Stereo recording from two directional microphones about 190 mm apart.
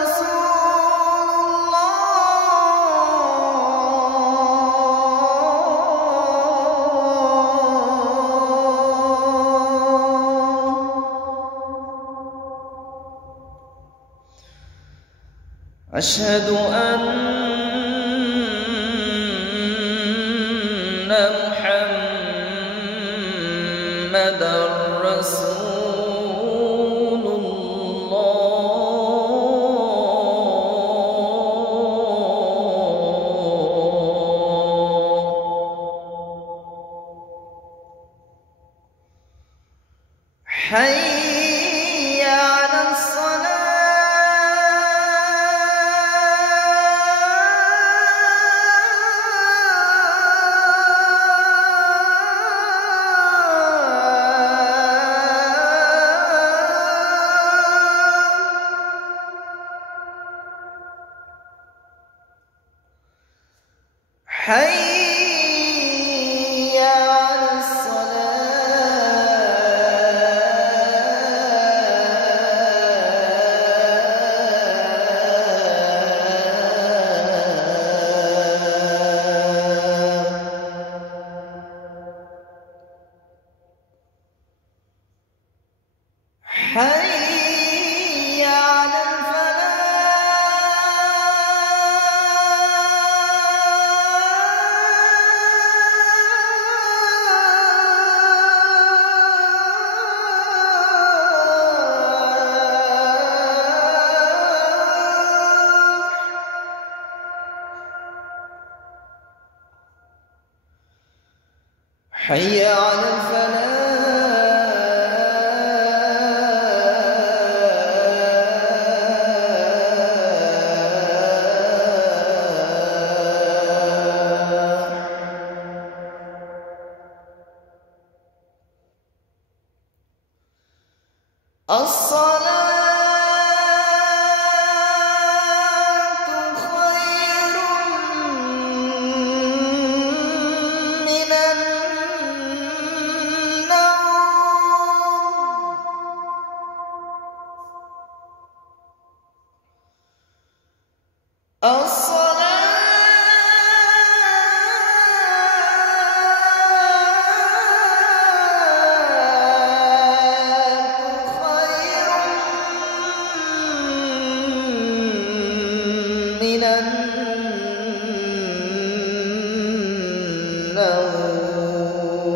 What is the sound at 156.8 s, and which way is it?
Music, 30° left (ahead or behind).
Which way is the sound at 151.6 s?
30° left (ahead or behind).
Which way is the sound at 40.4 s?
5° right (ahead or behind).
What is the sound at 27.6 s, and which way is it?
Music, centre (ahead or behind).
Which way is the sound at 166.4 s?
25° left (ahead or behind).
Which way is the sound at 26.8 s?
Centre (ahead or behind).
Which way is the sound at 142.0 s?
30° left (ahead or behind).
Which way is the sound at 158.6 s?
30° left (ahead or behind).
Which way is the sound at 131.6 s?
25° left (ahead or behind).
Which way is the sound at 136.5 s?
25° left (ahead or behind).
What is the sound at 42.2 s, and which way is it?
Music, 5° right (ahead or behind).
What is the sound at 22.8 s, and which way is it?
Mantra, centre (ahead or behind).